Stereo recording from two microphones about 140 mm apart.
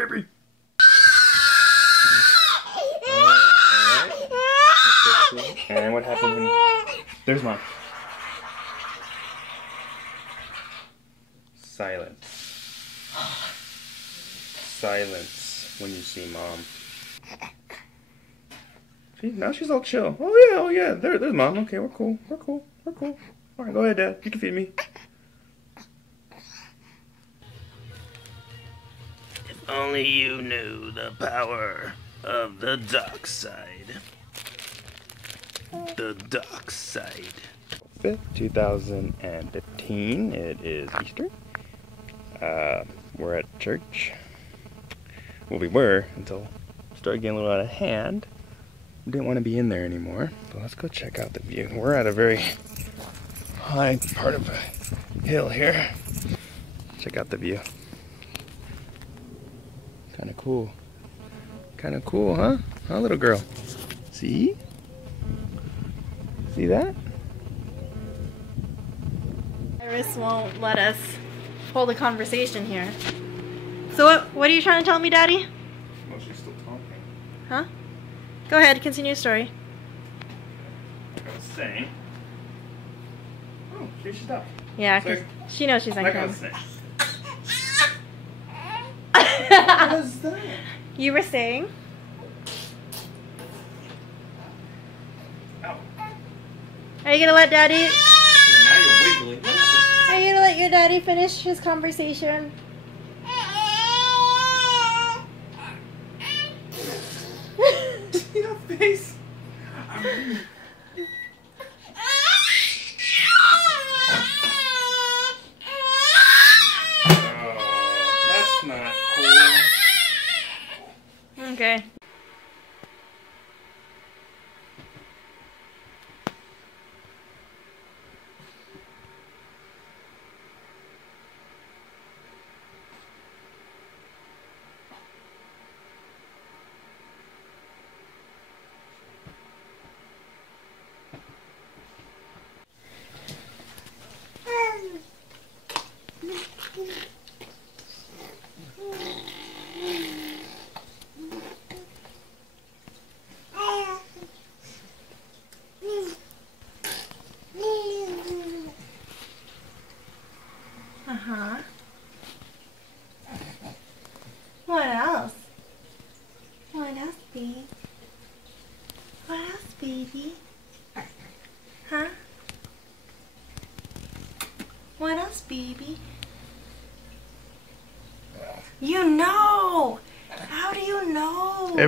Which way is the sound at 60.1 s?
45° right (ahead or behind).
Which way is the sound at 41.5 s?
20° right (ahead or behind).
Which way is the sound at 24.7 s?
5° right (ahead or behind).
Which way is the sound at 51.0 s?
5° left (ahead or behind).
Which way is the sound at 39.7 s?
15° left (ahead or behind).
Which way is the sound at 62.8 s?
5° left (ahead or behind).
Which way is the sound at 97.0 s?
10° left (ahead or behind).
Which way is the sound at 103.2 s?
10° right (ahead or behind).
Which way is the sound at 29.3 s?
Centre (ahead or behind).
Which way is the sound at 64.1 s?
80° left.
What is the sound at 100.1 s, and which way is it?
A woman's voice, 35° right (ahead or behind).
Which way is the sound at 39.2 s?
25° left (ahead or behind).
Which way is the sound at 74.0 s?
5° left (ahead or behind).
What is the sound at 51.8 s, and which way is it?
Speech, 20° left (ahead or behind).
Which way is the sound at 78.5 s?
15° left (ahead or behind).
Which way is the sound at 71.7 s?
5° left (ahead or behind).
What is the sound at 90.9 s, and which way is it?
Speech, 5° right (ahead or behind).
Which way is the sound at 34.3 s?
10° right (ahead or behind).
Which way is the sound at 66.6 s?
15° left (ahead or behind).